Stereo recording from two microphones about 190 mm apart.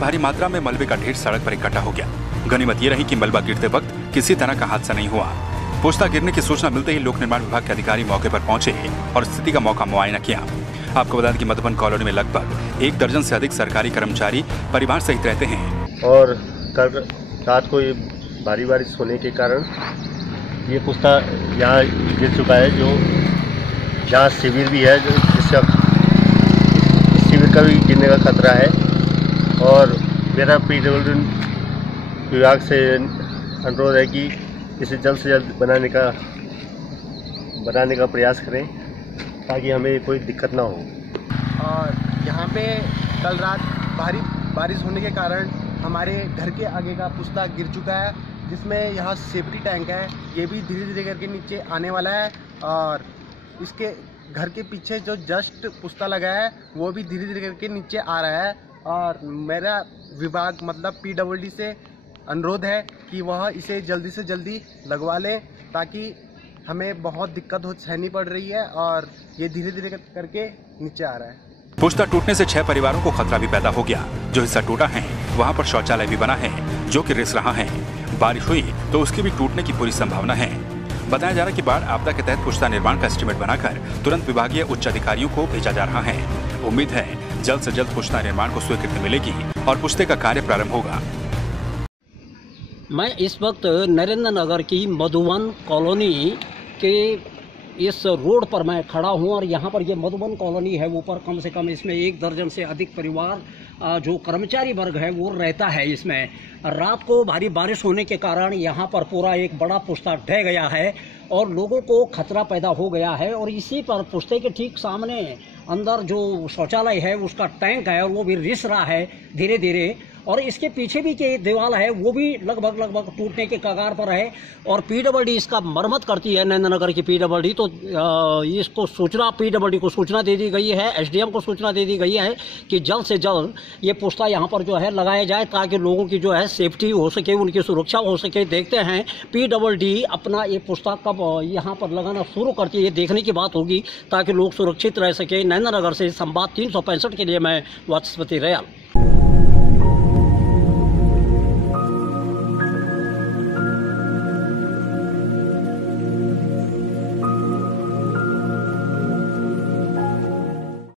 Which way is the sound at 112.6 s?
15° right (ahead or behind).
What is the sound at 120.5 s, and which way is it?
Speech, 70° right (ahead or behind).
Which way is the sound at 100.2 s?
25° right (ahead or behind).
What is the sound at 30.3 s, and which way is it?
Speech, 5° right (ahead or behind).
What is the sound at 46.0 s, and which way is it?
Speech, 15° right (ahead or behind).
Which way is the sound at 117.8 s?
40° right (ahead or behind).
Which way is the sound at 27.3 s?
5° right (ahead or behind).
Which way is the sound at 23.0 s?
55° left (ahead or behind).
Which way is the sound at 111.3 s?
35° right (ahead or behind).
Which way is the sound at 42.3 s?
5° right (ahead or behind).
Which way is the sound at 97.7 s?
5° right (ahead or behind).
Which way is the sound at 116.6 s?
35° right (ahead or behind).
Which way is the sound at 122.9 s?
60° right (ahead or behind).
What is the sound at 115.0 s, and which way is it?
A man's voice, 5° right (ahead or behind).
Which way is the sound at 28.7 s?
20° right (ahead or behind).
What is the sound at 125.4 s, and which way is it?
A man's voice, 15° right (ahead or behind).